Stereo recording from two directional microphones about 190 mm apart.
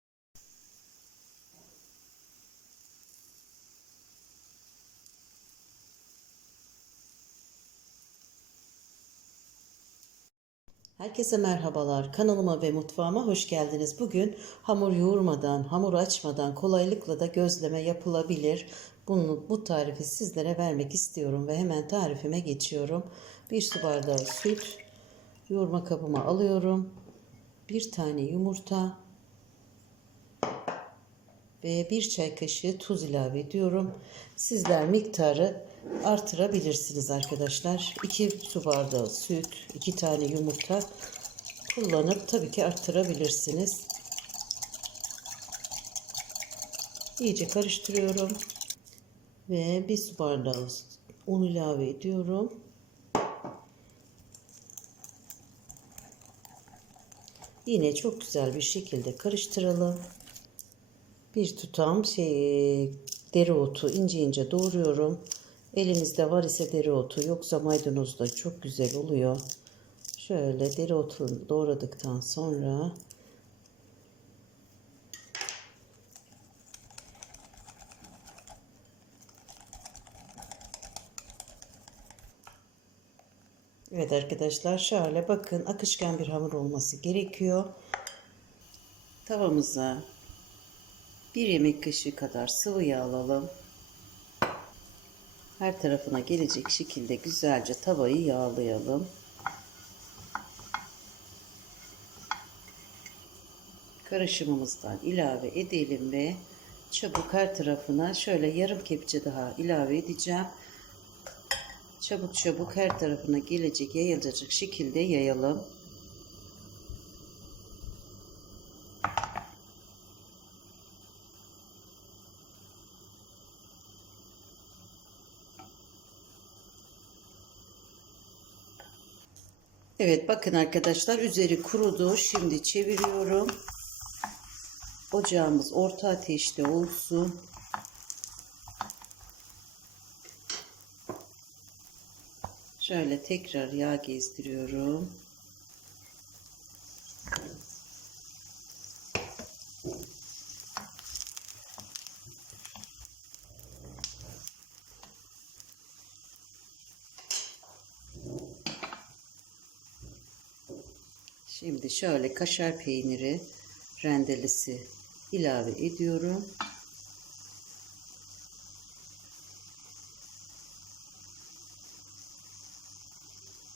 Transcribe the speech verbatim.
Herkese merhabalar. Kanalıma ve mutfağıma hoş geldiniz. Bugün hamur yoğurmadan, hamur açmadan kolaylıkla da gözleme yapılabilir. Bunu, bu tarifi sizlere vermek istiyorum ve hemen tarifime geçiyorum. bir su bardağı süt yoğurma kabıma alıyorum. bir tane yumurta ve bir çay kaşığı tuz ilave ediyorum. Sizler miktarı artırabilirsiniz arkadaşlar. iki su bardağı süt, iki tane yumurta kullanıp tabii ki arttırabilirsiniz. İyice karıştırıyorum ve bir su bardağı un ilave ediyorum. Yine çok güzel bir şekilde karıştıralım. Bir tutam şey dereotu ince ince doğruyorum. Elinizde var ise dereotu, yoksa maydanoz da çok güzel oluyor. Şöyle dereotunu doğradıktan sonra evet arkadaşlar, şöyle bakın, akışkan bir hamur olması gerekiyor. Tavamıza bir yemek kaşığı kadar sıvı yağ alalım. Her tarafına gelecek şekilde güzelce tavayı yağlayalım. Karışımımızdan ilave edelim ve çabuk her tarafına şöyle yarım kepçe daha ilave edeceğim. Çabuk çabuk her tarafına gelecek, yayılacak şekilde yayalım. Evet bakın arkadaşlar, üzeri kurudu. Şimdi çeviriyorum. Ocağımız orta ateşte olsun. Şöyle tekrar yağ gezdiriyorum. Şimdi şöyle kaşar peyniri rendelisi ilave ediyorum.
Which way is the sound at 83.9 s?
35° right (ahead or behind).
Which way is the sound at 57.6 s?
35° right (ahead or behind).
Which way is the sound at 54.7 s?
5° right (ahead or behind).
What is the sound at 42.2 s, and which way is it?
Speech, 35° right (ahead or behind).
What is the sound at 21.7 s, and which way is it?
Speech, 30° right (ahead or behind).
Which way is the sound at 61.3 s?
30° right (ahead or behind).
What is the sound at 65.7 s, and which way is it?
Speech, 25° right (ahead or behind).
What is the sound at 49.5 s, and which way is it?
Speech, 35° right (ahead or behind).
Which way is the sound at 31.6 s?
30° right (ahead or behind).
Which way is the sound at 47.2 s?
30° right (ahead or behind).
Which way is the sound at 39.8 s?
30° right (ahead or behind).